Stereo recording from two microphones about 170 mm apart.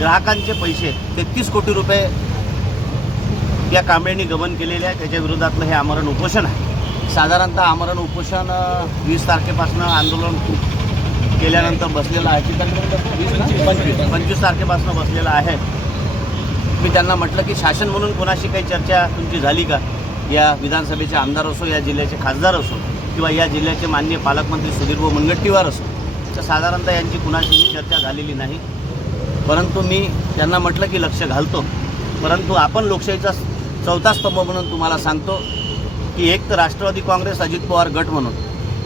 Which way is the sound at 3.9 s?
5° left (ahead or behind).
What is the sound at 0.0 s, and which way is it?
Speech, 10° left (ahead or behind).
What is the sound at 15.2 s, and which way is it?
Speech, 10° left (ahead or behind).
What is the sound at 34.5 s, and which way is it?
Speech, 20° left (ahead or behind).